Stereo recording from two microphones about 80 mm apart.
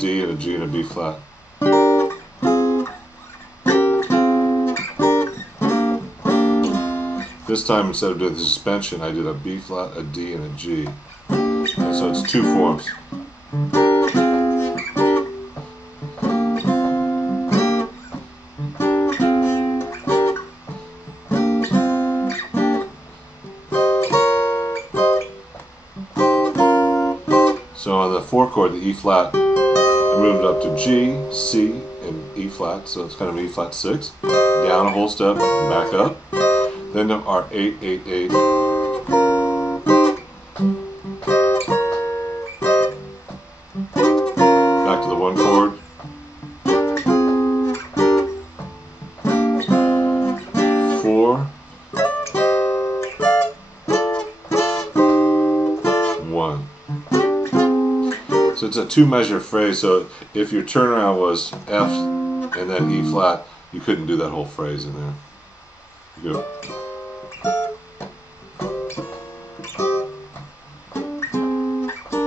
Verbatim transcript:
D and a G and a B flat. This time, instead of doing the suspension, I did a B flat, a D, and a G. And so it's two forms. So on the four chord, the E flat, I moved up to G, C, and E flat, so it's kind of an E flat six. Down a whole step, back up. Then to our eight, eight, eight. Back to the one chord. Four. One. So it's a two measure phrase, so if your turnaround was F and then E flat, you couldn't do that whole phrase in there. You go.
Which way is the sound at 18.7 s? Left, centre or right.
Left.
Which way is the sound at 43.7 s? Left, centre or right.
Left.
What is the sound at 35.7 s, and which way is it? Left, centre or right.
Speech, centre.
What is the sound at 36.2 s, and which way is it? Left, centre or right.
Music, left.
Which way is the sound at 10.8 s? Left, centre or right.
Left.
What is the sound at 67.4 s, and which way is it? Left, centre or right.
Guitar, left.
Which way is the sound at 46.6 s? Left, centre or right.
Left.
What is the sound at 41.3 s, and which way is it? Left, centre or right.
Guitar, left.